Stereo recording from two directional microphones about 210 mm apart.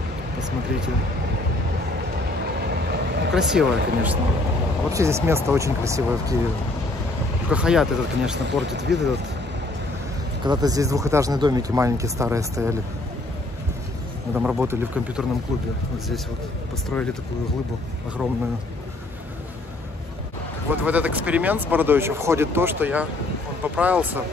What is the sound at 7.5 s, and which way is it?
Speech, 5° right (ahead or behind).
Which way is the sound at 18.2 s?
Centre (ahead or behind).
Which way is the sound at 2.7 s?
50° right (ahead or behind).